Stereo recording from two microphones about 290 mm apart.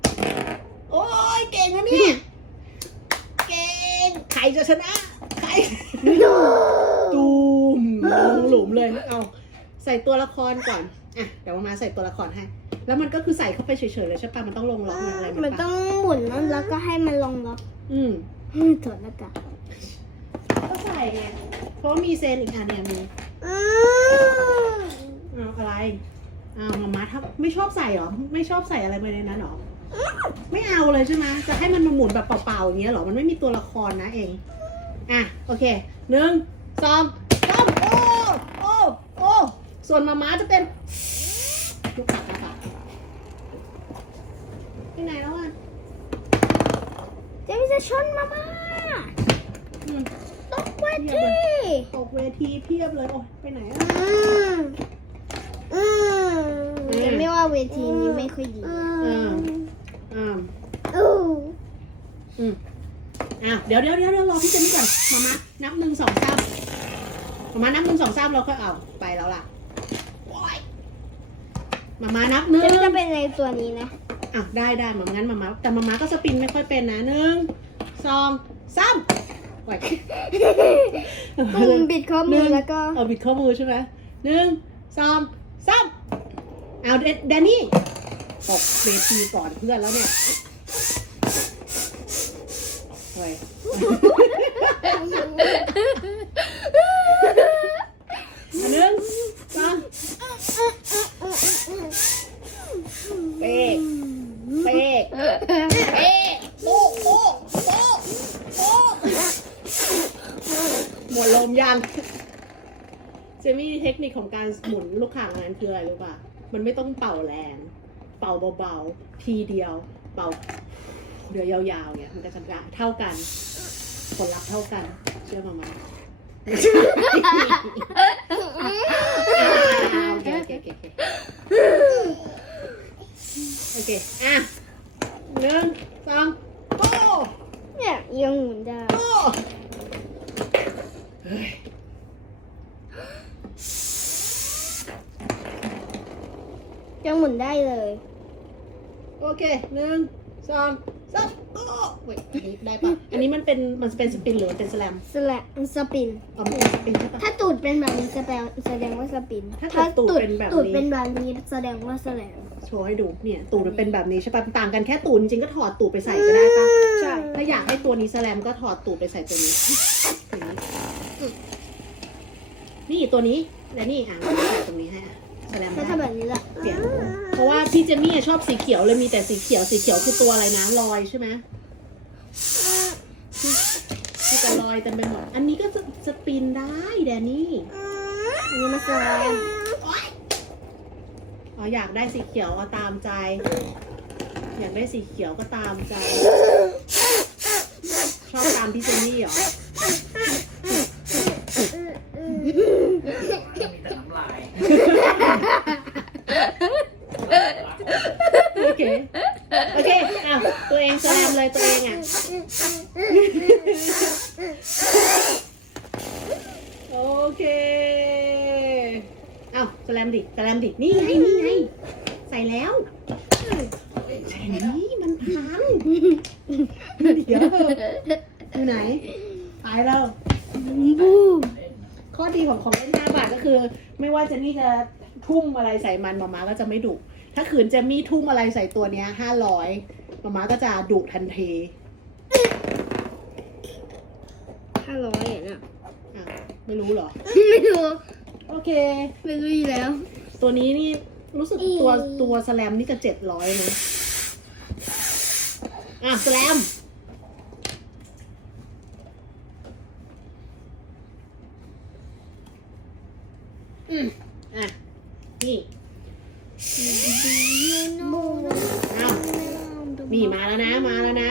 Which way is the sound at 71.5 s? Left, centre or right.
Centre.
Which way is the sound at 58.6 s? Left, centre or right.
Centre.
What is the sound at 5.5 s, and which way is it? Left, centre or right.
Laughter, right.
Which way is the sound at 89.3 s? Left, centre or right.
Right.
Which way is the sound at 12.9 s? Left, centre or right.
Right.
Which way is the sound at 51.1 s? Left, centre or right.
Centre.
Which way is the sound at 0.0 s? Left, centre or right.
Centre.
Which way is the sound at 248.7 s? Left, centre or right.
Centre.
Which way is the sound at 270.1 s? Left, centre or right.
Right.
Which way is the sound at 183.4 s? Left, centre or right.
Centre.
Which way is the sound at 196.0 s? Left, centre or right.
Centre.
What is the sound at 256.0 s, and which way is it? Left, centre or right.
A woman's voice, right.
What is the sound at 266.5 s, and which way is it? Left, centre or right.
Hiss, right.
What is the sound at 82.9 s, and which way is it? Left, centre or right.
A woman's voice, right.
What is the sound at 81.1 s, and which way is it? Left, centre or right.
A woman's voice, right.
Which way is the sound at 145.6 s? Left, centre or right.
Centre.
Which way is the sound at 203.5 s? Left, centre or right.
Centre.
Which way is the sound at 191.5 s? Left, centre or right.
Right.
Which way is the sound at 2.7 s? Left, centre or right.
Centre.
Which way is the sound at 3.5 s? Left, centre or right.
Right.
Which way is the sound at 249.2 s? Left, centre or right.
Centre.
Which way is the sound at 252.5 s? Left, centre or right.
Right.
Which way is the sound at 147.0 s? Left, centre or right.
Centre.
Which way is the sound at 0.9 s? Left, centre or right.
Right.